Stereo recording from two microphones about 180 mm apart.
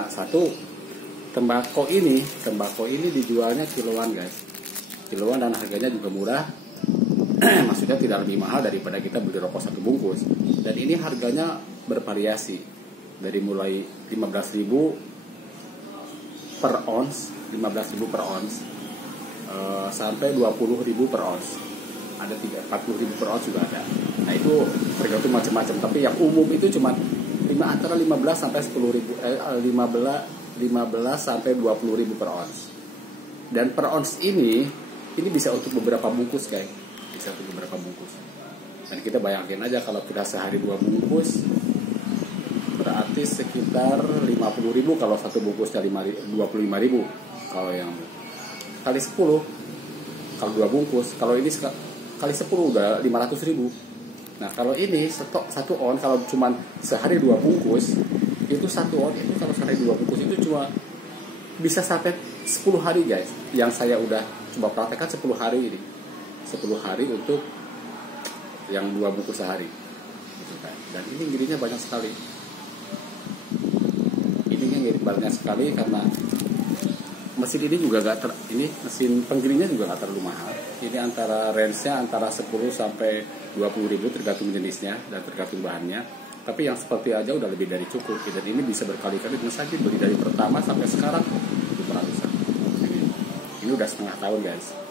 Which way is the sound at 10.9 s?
15° right (ahead or behind).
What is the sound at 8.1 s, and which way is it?
Speech, 15° right (ahead or behind).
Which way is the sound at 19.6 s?
15° right (ahead or behind).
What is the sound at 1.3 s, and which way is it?
Speech, 15° right (ahead or behind).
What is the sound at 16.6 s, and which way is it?
Speech, 15° right (ahead or behind).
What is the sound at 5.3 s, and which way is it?
Speech, 15° right (ahead or behind).